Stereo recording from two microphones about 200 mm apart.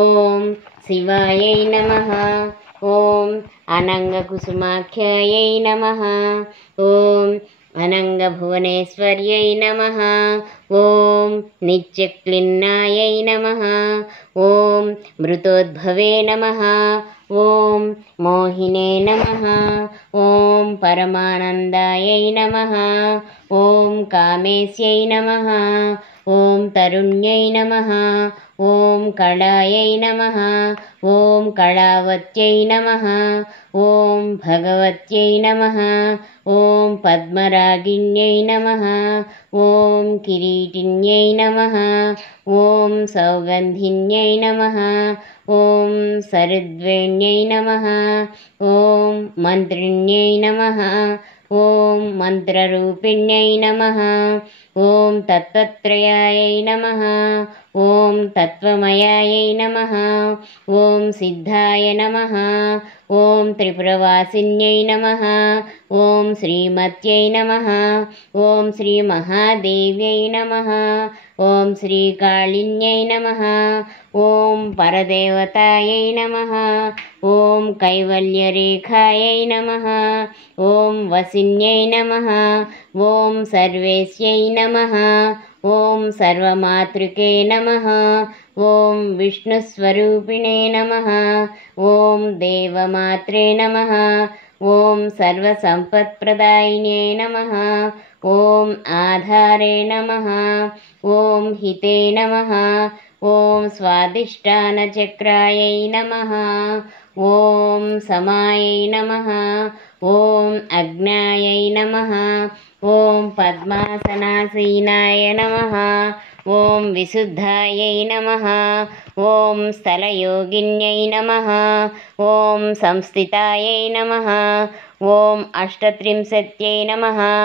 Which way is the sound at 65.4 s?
40° left (ahead or behind).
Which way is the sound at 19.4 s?
60° left (ahead or behind).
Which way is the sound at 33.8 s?
65° left (ahead or behind).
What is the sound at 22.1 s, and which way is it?
Female singing, 65° left (ahead or behind).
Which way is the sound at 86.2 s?
60° left (ahead or behind).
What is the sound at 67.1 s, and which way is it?
Female singing, 60° left (ahead or behind).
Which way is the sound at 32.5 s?
65° left (ahead or behind).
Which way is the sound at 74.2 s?
55° left (ahead or behind).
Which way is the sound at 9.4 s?
30° right (ahead or behind).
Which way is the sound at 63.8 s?
55° left (ahead or behind).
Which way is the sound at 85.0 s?
60° left (ahead or behind).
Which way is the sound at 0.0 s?
60° left (ahead or behind).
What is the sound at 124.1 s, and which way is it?
Speech, 15° right (ahead or behind).